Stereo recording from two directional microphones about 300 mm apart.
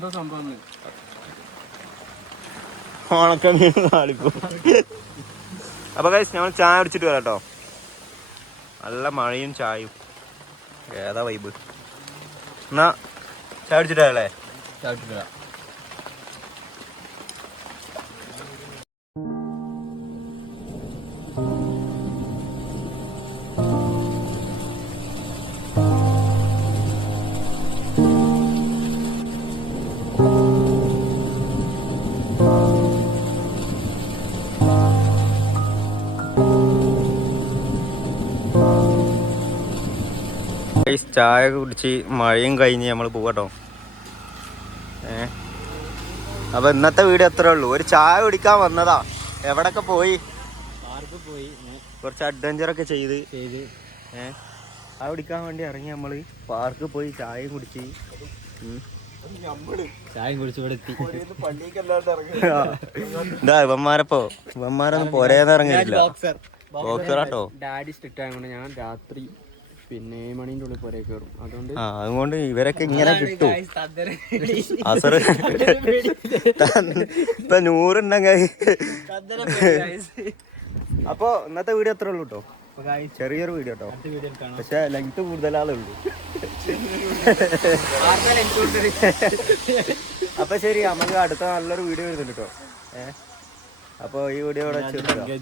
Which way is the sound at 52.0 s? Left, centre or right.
Centre.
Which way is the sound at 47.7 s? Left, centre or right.
Centre.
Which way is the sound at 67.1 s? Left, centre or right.
Centre.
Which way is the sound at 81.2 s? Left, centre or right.
Centre.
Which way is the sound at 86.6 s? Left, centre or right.
Right.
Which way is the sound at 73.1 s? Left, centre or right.
Right.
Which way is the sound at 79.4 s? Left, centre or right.
Centre.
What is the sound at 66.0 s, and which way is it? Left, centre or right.
Speech, right.